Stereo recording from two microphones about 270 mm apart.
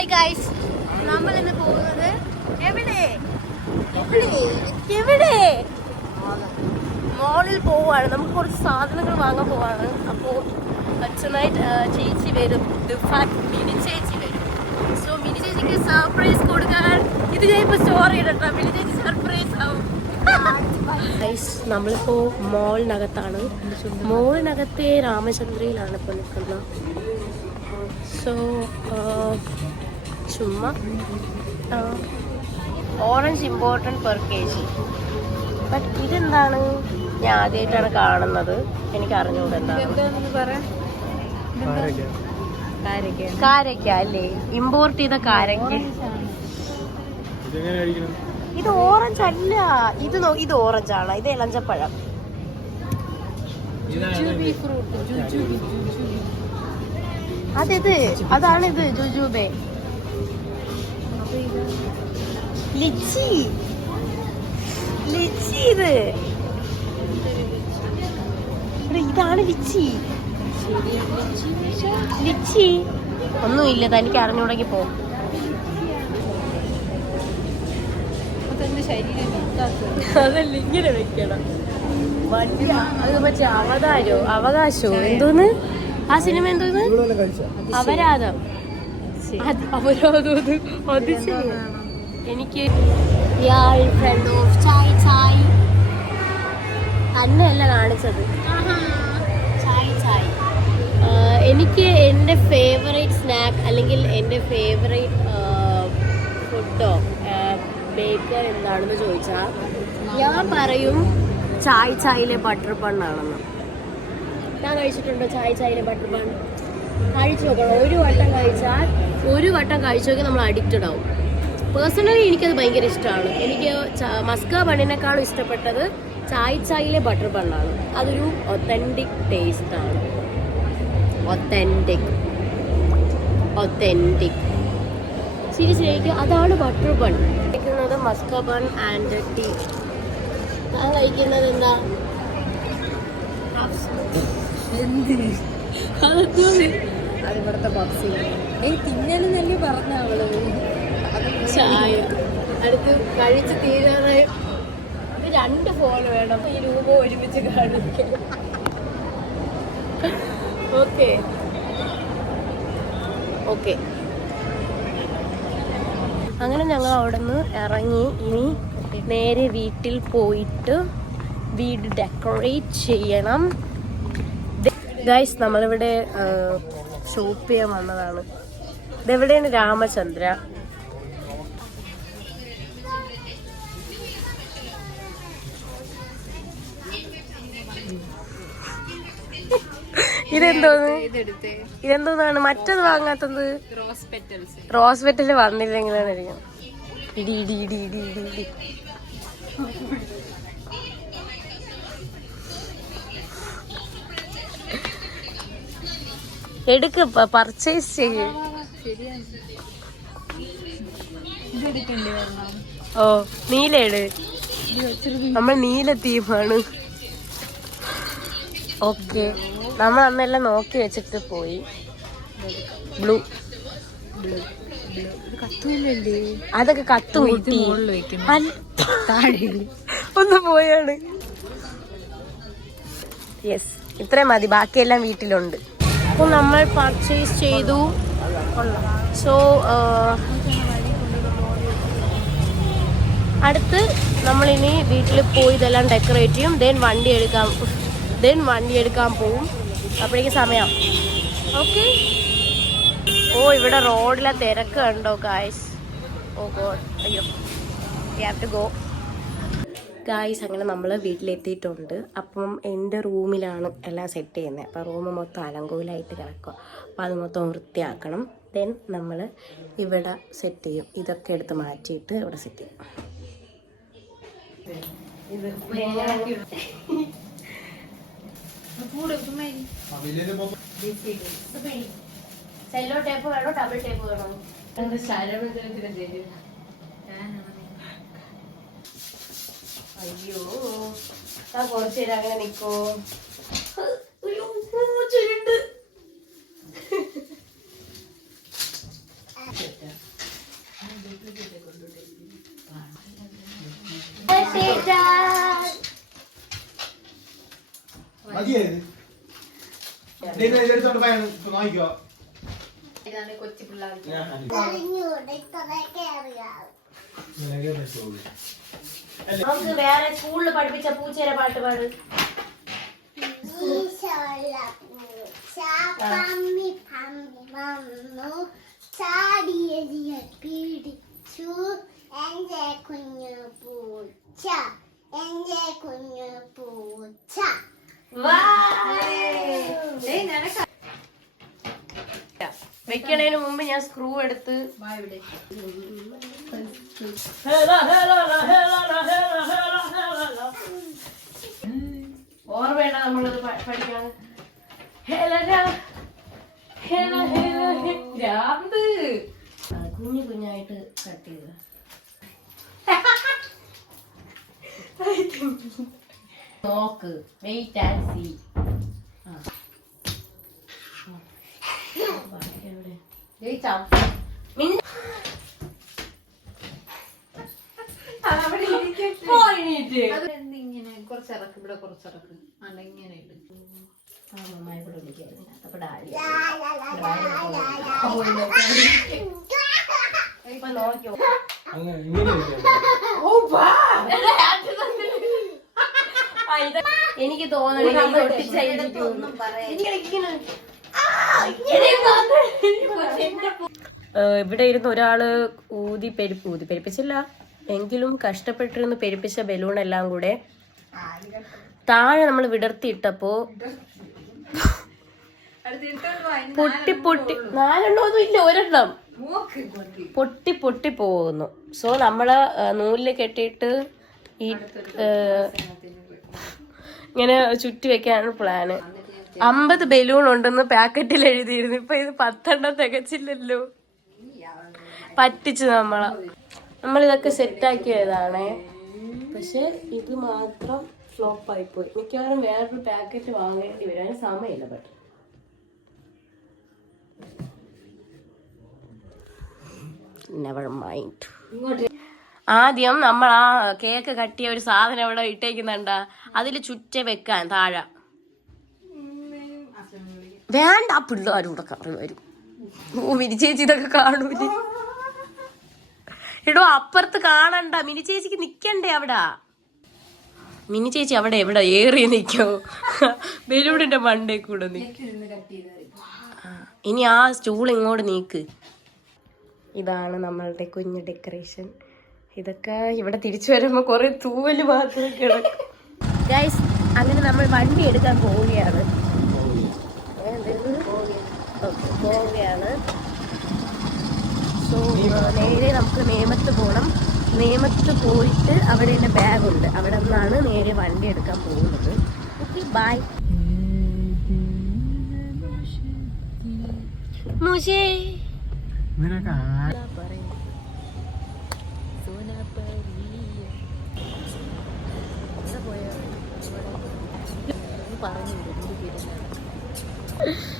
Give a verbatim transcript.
Guys, നമ്മൾ ഇന്ന് പോകുന്നത് എവിടെ എവിടെ മോളിൽ പോവാണ്. നമുക്ക് കുറച്ച് സാധനങ്ങൾ വാങ്ങാൻ പോവാണ്. അപ്പോൾ അച്ഛനായിട്ട് ചേച്ചി വരും, മിനി ചേച്ചി വരും. സോ മിനി ചേച്ചിക്ക് സർപ്രൈസ് കൊടുക്കാൻ ഇത് ഞാൻ ഇപ്പോൾ സ്റ്റോറി ഇടട്ടോ. മിനി ചേച്ചി സർപ്രൈസ് ആവും. നമ്മളിപ്പോ മോളിനകത്താണ്. മോളിനകത്തെ രാമചന്ദ്രയിലാണ് ഇപ്പോൾ നിൽക്കുന്നത്. സോ ചുമ്മാ orange important per K G. But ഇതെന്താണ് ഞാൻ ആദ്യമായിട്ടാണ് കാണുന്നത്. എനിക്ക് അറിഞ്ഞുകൂടെ കാരക്ക അല്ലേ? ഇമ്പോർട്ട് ചെയ്ത കാരക്ക. ഇത് ഓറഞ്ച് അല്ല. ഇത് ഇത് ഓറഞ്ച് ആണ്. ഇത് ഇളഞ്ചപ്പഴം. അതിത് അതാണിത് ജുജുബെ. ലിച്ചി ലിച്ചി ഇത് ഇതാണ് ലിച്ചി. ലിച്ചി ഒന്നുമില്ല. തനിക്ക് അറിഞ്ഞുടങ്ങി പോ. അതല്ല ഇങ്ങനെ വെക്കണം. വലിയ അത് മറ്റേ അവതാരോ അവകാശോ എന്തോന്ന് ആ സിനിമ എന്തോന്ന് അപരാധം. അപരാധം അത് എനിക്ക് അന്നല്ല കാണിച്ചത്. എനിക്ക് എൻ്റെ ഫേവറേറ്റ് സ്നാക്ക് അല്ലെങ്കിൽ എൻ്റെ ഫേവറേറ്റ് ഫുഡോ ബേക്കർ എന്താണെന്ന് ചോദിച്ചാൽ ഞാൻ പറയും ചായ് ചായയിലെ ബട്ടർ ബണ്ണാണെന്ന്. ഞാൻ കഴിച്ചിട്ടുണ്ടോ ചായ് ചായയിലെ ബട്ടർ ബൺ? കഴിച്ചു നോക്കണം. ഒരു വട്ടം കഴിച്ചാൽ ഒരു വട്ടം കഴിച്ചു നോക്കി നമ്മൾ അഡിക്റ്റഡ് ആവും. പേഴ്സണലി എനിക്കത് ഭയങ്കര ഇഷ്ടമാണ്. എനിക്ക് മസ്ക ബണ്ണിനേക്കാളും ഇഷ്ടപ്പെട്ടത് ചായ് ചായയിലെ ബട്ടർ ബണ്ണാണ്. അതൊരു ഒത്തൻറ്റിക് ടേസ്റ്റാണ്. ഒത്തൻറ്റിക് ഒത്തൻറ്റിക് സീരിയസ്ലി എനിക്ക് അതാണ് ബട്ടർ ബൺ. കഴിക്കുന്നത് മസ്ക ബൺ ആൻഡ് ടീ. ഞാൻ കഴിക്കുന്നത് എന്താ അതിവിടുത്തെ ബോക്സി തിന്നാനും നല്ല പറഞ്ഞ അവള് ചായ അടുത്ത് കഴിച്ച് തീരാറായി. ഇത് രണ്ട് ഫോൺ വേണം ഈ രൂപ ഒരുമിച്ച് കാണിക്കാൻ. ഓക്കെ ഓക്കെ അങ്ങനെ ഞങ്ങൾ അവിടെ നിന്ന് ഇറങ്ങി. ഇനി നേരെ വീട്ടിൽ പോയിട്ട് വീട് ഡെക്കറേറ്റ് ചെയ്യണം. ഗൈസ്, നമ്മളിവിടെ ഷോപ്പ് ചെയ്യാൻ വന്നതാണ്. ഇതെവിടെയാണ്? രാമചന്ദ്ര. ഇതെന്തോന്ന് ഇതെന്തോന്നാണ് മറ്റത് വാങ്ങാത്തത്? റോസ് പെറ്റല് വന്നില്ലെങ്കിലാണ് ഇരിക്കുന്നത്. ഇടി ഇടി ഇടി ഇടി ഇടി ഇടി എടുക്ക്, പർച്ചേസ് ചെയ്യ്. ഓ നീല എട്. നമ്മൾ നീല തീമാണ്. ഓക്കെ, നമ്മൾ അന്നെല്ലാം നോക്കി വെച്ചിട്ട് പോയി. ബ്ലൂ അതൊക്കെ കത്തും കുട്ടി. ഒന്ന് പോയാണ്. യെസ്, ഇത്രയും മതി. ബാക്കിയെല്ലാം വീട്ടിലുണ്ട്. അപ്പോൾ നമ്മൾ പർച്ചേസ് ചെയ്തു. സോ അടുത്ത് നമ്മളിനി വീട്ടിൽ പോയി ഇതെല്ലാം ഡെക്കറേറ്റ് ചെയ്യും. ദെൻ വണ്ടി എടുക്കാൻ ദെൻ വണ്ടി എടുക്കാൻ പോവും. അപ്പോഴേക്ക് സമയം. ഓക്കെ. ഓ, ഇവിടെ റോഡിലെ തിരക്ക് കണ്ടോ ഗായ്സ്? ഓ ഗോഡ്, അയ്യോ, we have to go. Guys, അങ്ങനെ നമ്മൾ വീട്ടിലെത്തിയിട്ടുണ്ട്. അപ്പം എൻ്റെ റൂമിലാണ് എല്ലാം സെറ്റ് ചെയ്യുന്നത്. അപ്പോൾ റൂം മൊത്തം അലങ്കോലായിട്ട് കിടക്കുക. അപ്പോൾ അത് മൊത്തം വൃത്തിയാക്കണം. ദെൻ നമ്മൾ ഇവിടെ സെറ്റ് ചെയ്യും. ഇതൊക്കെ എടുത്ത് മാറ്റിയിട്ട് ഇവിടെ സെറ്റ് ചെയ്യും. സെല്ലോ ടേപ്പ് വേണോ ഡബിൾ ടേപ്പ് വേണോ? അയ്യോ കുറച്ചു നേരം അങ്ങനെ നിക്കോ. ചുരുണ്ട് കൊച്ചു പിള്ളേർക്ക് നമുക്ക് വേറെ സ്കൂളിൽ പഠിപ്പിച്ച പൂച്ചേരെ പാട്ട് പാട്. പിടിച്ചു എന്റെ കുഞ്ഞു പൂച്ച എന്റെ കുഞ്ഞു പൂച്ച. വെക്കണേന് മുമ്പ് ഞാൻ സ്ക്രൂ എടുത്ത് ഓർമ്മയാണ് നമ്മളത് പഠിക്കാൻ. കുഞ്ഞു കുഞ്ഞായിട്ട് കട്ട് ചെയ്ത നോക്ക്. Wait and see. ഇങ്ങനെ കുറച്ചിറക്ക്, ഇവിടെ കുറച്ചിറക്ക്. അല്ല ഇങ്ങനെ ഇട്ട് ഇവിടെ നോക്കിയോ. എനിക്ക് തോന്നുന്നു ഇവിടെ ഇരുന്ന് ഒരാള് ഊതി പെരുപ്പ് ഊതി പെരുപ്പിച്ചില്ല എങ്കിലും കഷ്ടപ്പെട്ടിരുന്ന് പെരുപ്പിച്ച ബലൂൺ എല്ലാം കൂടെ താഴെ നമ്മൾ വിടർത്തിയിട്ടപ്പോ പൊട്ടി പൊട്ടി നാലെണ്ണമൊന്നും ഇല്ല, ഒരെണ്ണം പൊട്ടി പൊട്ടി പോകുന്നു. സോ നമ്മള് നൂലില് കെട്ടിയിട്ട് ഈ ഇങ്ങനെ ചുറ്റി വെക്കാനാണ് പ്ലാന്. അമ്പത് ബലൂൺ ഉണ്ടെന്ന് പാക്കറ്റിൽ എഴുതിയിരുന്നു. ഇപ്പൊ ഇത് പത്തെണ്ണം തികച്ചില്ലല്ലോ. പറ്റിച്ചു നമ്മളെ. നമ്മളിതൊക്കെ സെറ്റാക്കിയതാണേ, പക്ഷെ ഇത് മാത്രം ഫ്ലോപ്പ് ആയിപ്പോയി. മിക്കവാറും വേറൊരു പാക്കറ്റ് വാങ്ങേണ്ടി വരും. അതിന് സമയമില്ല. But never mind. ആദ്യം നമ്മൾ ആ കേക്ക് കട്ടിയ ഒരു സാധനം ഇവിടെ ഇട്ടേക്കുന്നുണ്ടാ, അതിൽ ചുറ്റ വെക്കാൻ താഴെ വേണ്ട. പിള്ളേരും കൂടെ കറി വരും. ഓ മിനി ചേച്ചി ഇതൊക്കെ കാണൂലേ. എടോ അപ്പുറത്ത് കാണണ്ട, മിനി ചേച്ചിക്ക് നിക്കണ്ടേ അവിടെ. മിനി ചേച്ചി അവിടെ എവിടെ ഏറി നിക്കോ, ബലൂണിന്റെ മണ്ടേ കൂടെ നിക്ക്. ഇനി ആ സ്റ്റൂൾ ഇങ്ങോട്ട് നീക്ക്. ഇതാണ് നമ്മളുടെ കുഞ്ഞു ഡെക്കറേഷൻ. ഇതൊക്കെ ഇവിടെ തിരിച്ചു വരുമ്പോ കൊറേ തൂവല് മാത്രം കിടക്കും. ഗൈസ്, അങ്ങനെ നമ്മൾ വണ്ടി എടുക്കാൻ പോവുകയാണ് പോവുകയാണ് സോ നേരെ നമുക്ക് നേമത്ത് പോകണം. നേമത്ത് പോയിട്ട് അവിടെ എൻ്റെ ബാഗുണ്ട്, അവിടെ നിന്നാണ് നേരെ വണ്ടി എടുക്കാൻ പോകുന്നത്. Okay, by. മുझे പറഞ്ഞു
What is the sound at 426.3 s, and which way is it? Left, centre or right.
A woman's voice, centre.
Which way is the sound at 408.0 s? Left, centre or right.
Centre.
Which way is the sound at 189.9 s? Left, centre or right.
Centre.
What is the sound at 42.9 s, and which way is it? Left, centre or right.
A woman's voice, centre.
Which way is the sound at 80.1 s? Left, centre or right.
Centre.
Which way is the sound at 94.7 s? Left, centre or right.
Centre.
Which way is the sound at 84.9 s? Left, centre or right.
Left.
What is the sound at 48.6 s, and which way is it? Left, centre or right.
Speech, centre.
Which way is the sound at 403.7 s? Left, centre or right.
Centre.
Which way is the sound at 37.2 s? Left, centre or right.
Centre.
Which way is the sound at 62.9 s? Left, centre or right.
Centre.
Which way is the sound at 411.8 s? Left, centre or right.
Centre.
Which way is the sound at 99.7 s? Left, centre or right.
Right.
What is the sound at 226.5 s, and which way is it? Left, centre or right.
Speech, centre.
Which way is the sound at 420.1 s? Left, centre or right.
Centre.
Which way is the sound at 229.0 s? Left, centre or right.
Left.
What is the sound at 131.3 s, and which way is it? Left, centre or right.
A woman's voice, centre.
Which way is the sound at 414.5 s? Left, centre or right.
Centre.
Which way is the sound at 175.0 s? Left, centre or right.
Centre.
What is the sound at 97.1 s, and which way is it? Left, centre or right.
Speech, centre.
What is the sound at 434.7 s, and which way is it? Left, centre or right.
A woman's voice, centre.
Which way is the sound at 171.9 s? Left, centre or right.
Centre.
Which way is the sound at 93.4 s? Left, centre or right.
Centre.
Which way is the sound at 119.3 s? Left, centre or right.
Centre.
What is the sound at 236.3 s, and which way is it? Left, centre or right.
Speech, centre.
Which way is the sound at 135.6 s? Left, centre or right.
Centre.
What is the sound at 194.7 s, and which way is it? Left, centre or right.
A woman's voice, centre.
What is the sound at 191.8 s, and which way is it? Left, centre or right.
A woman's voice, centre.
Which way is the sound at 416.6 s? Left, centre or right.
Centre.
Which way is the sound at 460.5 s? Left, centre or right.
Centre.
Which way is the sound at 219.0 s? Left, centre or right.
Centre.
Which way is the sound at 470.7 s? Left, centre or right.
Centre.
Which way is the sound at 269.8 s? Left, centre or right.
Centre.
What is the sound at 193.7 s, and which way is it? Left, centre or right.
A woman's voice, left.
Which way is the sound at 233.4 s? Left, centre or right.
Centre.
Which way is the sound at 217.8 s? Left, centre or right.
Centre.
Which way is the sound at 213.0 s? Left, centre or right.
Centre.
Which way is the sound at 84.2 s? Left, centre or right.
Centre.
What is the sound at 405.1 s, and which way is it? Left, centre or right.
Speech, centre.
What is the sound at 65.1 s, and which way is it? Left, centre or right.
Speech, centre.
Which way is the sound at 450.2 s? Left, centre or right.
Centre.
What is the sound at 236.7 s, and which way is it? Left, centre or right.
Speech, centre.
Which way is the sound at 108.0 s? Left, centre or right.
Centre.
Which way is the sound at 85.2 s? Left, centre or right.
Centre.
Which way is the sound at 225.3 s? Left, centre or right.
Left.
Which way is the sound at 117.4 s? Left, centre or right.
Centre.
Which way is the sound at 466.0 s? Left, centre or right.
Centre.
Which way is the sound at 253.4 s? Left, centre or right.
Centre.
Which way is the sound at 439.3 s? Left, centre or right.
Centre.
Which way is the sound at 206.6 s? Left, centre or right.
Centre.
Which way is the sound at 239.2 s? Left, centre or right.
Centre.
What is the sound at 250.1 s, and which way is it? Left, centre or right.
Speech, centre.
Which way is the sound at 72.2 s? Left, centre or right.
Centre.